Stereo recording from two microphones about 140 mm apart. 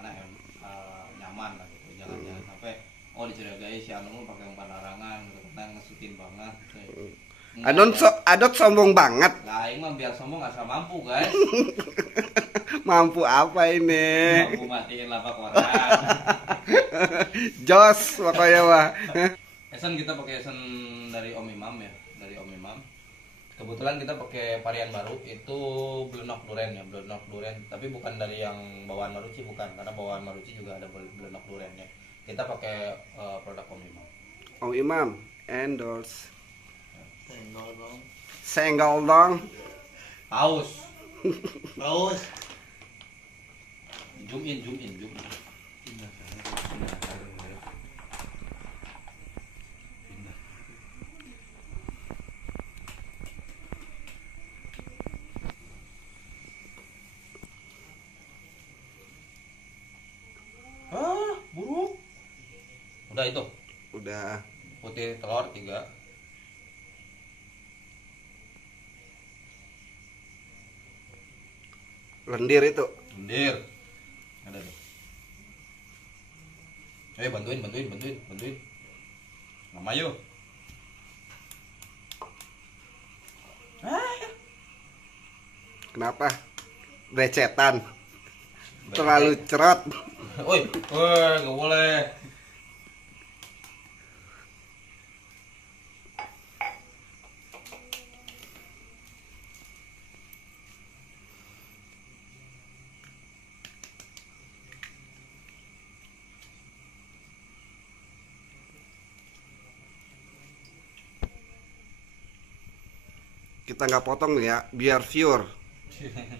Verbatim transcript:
uh, nyaman lah gitu, jalan-jalan sampai oh dicurigai si Anu pakai umpan larangan gitu, kita ngesutin banget gitu. Adon so, adot sombong banget. Lah ini mah biar sombong asal mampu guys. Mampu apa ini? Mampu matiin lapak warna. Jos pokoknya mah. Esen kita pakai esen dari Om Imam ya, dari Om Imam. Kebetulan kita pakai varian baru itu Blue Knock Duren ya, Blue Knock Duren. Tapi bukan dari yang bawaan Marucci, bukan, karena bawaan Marucci juga ada Blue Knock Duren ya. Kita pakai uh, produk Om Imam. Om Imam endorse. Senggol dong. Senggol dong. Paus. Paus. Zoom in, zoom in, zoom in. Ah, buruk. Udah itu. Udah. Putih telur tiga. Lendir itu. Lendir. Ada deh. Eh bantuin, bantuin, bantuin, bantuin. Mama yuk. Ah. Kenapa? Brecetan. Terlalu cerot. Woi, woi, nggak boleh. Kita nggak potong ya, biar viewer.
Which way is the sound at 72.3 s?
Centre (ahead or behind).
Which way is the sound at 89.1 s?
5° left (ahead or behind).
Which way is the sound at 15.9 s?
20° left (ahead or behind).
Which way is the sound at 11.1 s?
5° left (ahead or behind).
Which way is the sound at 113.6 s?
25° right (ahead or behind).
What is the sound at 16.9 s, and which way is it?
Speech, 10° left (ahead or behind).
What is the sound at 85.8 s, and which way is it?
Speech, centre (ahead or behind).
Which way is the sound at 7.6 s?
Centre (ahead or behind).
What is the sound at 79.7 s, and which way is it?
Speech, 10° left (ahead or behind).